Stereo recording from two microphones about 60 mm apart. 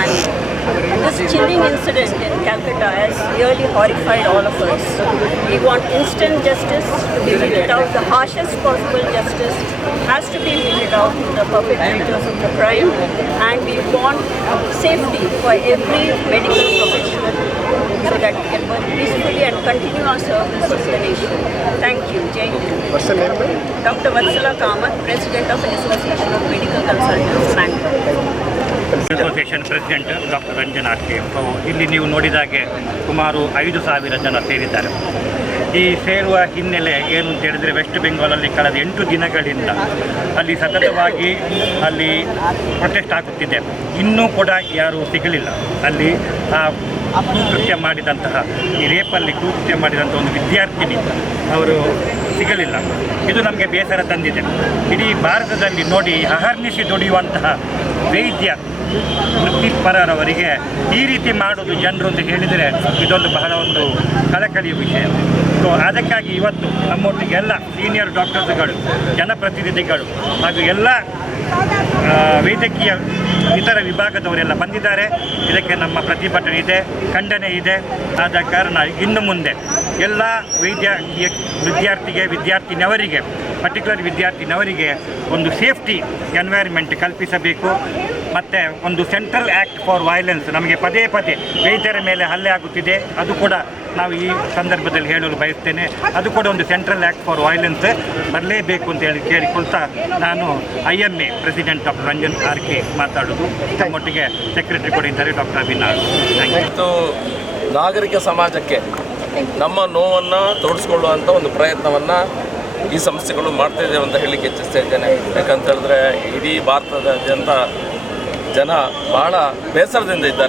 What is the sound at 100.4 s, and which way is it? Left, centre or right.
Speech, centre.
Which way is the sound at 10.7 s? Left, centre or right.
Centre.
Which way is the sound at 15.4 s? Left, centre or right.
Centre.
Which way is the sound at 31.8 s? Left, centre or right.
Centre.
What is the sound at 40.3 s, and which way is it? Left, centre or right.
Speech, centre.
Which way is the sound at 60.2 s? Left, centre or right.
Centre.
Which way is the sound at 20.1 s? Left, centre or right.
Centre.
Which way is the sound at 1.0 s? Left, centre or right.
Centre.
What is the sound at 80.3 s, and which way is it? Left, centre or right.
Speech, centre.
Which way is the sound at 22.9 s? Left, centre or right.
Centre.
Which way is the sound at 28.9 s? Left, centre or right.
Centre.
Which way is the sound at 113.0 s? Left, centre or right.
Centre.